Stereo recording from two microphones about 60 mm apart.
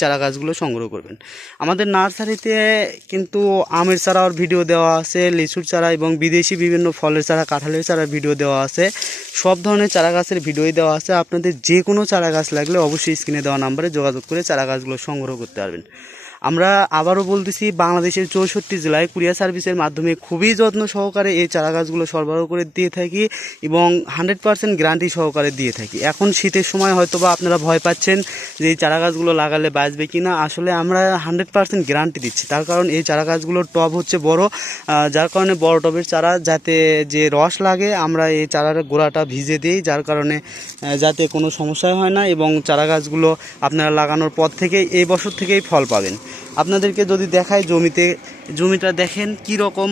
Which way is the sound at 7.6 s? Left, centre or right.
Right.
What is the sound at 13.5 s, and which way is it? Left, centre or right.
Speech, right.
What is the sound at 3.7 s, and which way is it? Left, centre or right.
Speech, right.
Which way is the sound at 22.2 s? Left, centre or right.
Right.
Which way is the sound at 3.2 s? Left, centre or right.
Right.